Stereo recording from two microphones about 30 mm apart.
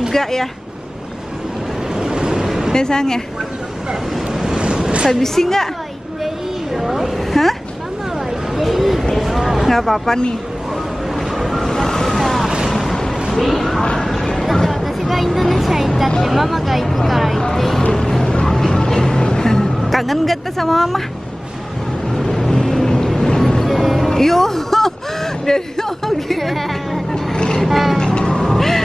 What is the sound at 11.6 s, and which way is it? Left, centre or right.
Vehicle, centre.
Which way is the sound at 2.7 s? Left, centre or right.
Left.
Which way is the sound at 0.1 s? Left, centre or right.
Centre.